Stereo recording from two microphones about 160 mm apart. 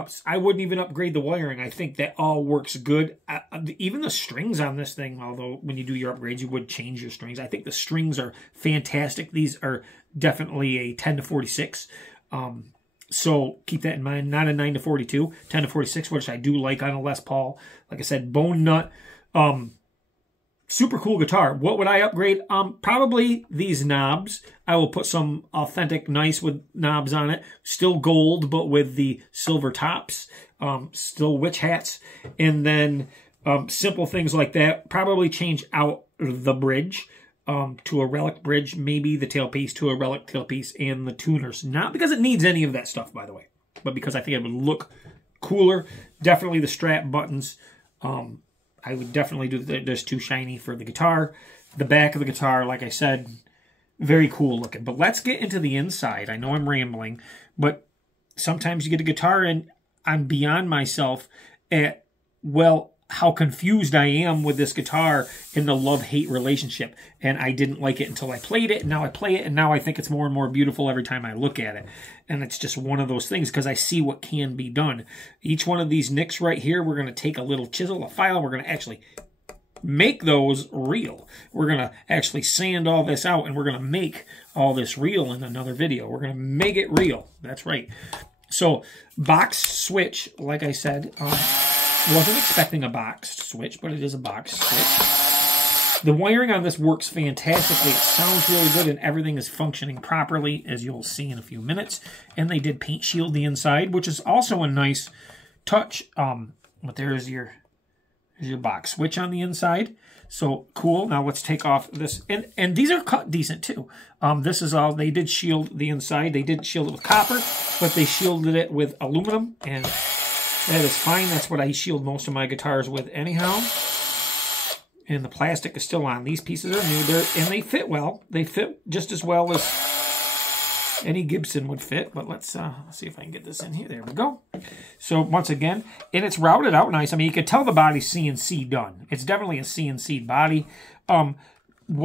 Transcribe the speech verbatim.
I wouldn't even upgrade the wiring. I think that all works good. Uh, even the strings on this thing, although when you do your upgrades, you would change your strings. I think the strings are fantastic. These are definitely a ten to forty-six. Um, so keep that in mind. Not a nine to forty-two, ten to forty-six, which I do like on a Les Paul. Like I said, bone nut. Um, super cool guitar. What would I upgrade? Um, probably these knobs. I will put some authentic nice with knobs on it. Still gold, but with the silver tops. Um, still witch hats. And then um, simple things like that. Probably change out the bridge um, to a relic bridge. Maybe the tailpiece to a relic tailpiece and the tuners. Not because it needs any of that stuff, by the way. But because I think it would look cooler. Definitely the strap buttons. Um, I would definitely do the, there's too shiny for the guitar. The back of the guitar, like I said, very cool looking. But let's get into the inside. I know I'm rambling, but sometimes you get a guitar and I'm beyond myself at, well, how confused I am with this guitar in the love-hate relationship. And I didn't like it until I played it, and now I play it, and now I think it's more and more beautiful every time I look at it. And it's just one of those things because I see what can be done. Each one of these nicks right here, we're going to take a little chisel, a file, we're going to actually make those real. We're going to actually sand all this out, and we're going to make all this real in another video. We're going to make it real. That's right. So, box switch, like I said, um, wasn't expecting a box switch, but it is a box switch. The wiring on this works fantastically. It sounds really good, and everything is functioning properly, as you'll see in a few minutes. And they did paint shield the inside, which is also a nice touch. Um, but there's your, there's your box switch on the inside. So, cool. Now, let's take off this. And, and these are cut decent, too. Um, this is all. They did shield the inside. They didn't shield it with copper, but they shielded it with aluminum, and that is fine. That's what I shield most of my guitars with anyhow. And the plastic is still on. These pieces are new. They're, and they fit well. They fit just as well as any Gibson would fit. But let's uh, see if I can get this in here. There we go. So once again, and it's routed out nice. I mean, you can tell the body's C N C done. It's definitely a C N C body. Um,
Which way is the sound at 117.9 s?
Centre (ahead or behind).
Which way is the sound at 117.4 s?
20° left (ahead or behind).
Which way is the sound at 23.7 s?
5° left (ahead or behind).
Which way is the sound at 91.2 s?
15° right (ahead or behind).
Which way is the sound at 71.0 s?
5° left (ahead or behind).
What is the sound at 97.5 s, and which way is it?
Speech, 20° right (ahead or behind).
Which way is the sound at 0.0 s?
15° left (ahead or behind).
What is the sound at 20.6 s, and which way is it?
Speech, 15° left (ahead or behind).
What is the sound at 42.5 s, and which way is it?
Speech, 15° left (ahead or behind).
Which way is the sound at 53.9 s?
5° left (ahead or behind).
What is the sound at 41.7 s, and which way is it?
Speech, 15° left (ahead or behind).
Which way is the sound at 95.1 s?
20° right (ahead or behind).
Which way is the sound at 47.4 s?
20° left (ahead or behind).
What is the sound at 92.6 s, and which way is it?
Speech, centre (ahead or behind).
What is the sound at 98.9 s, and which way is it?
Speech, 5° right (ahead or behind).